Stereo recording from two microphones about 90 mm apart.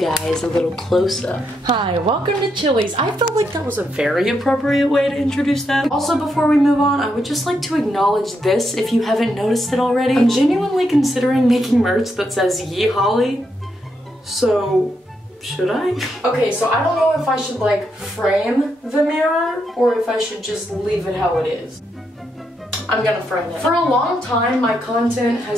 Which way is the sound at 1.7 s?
65° right (ahead or behind).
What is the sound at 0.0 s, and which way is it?
Speech, 5° left (ahead or behind).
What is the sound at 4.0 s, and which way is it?
Speech, 5° right (ahead or behind).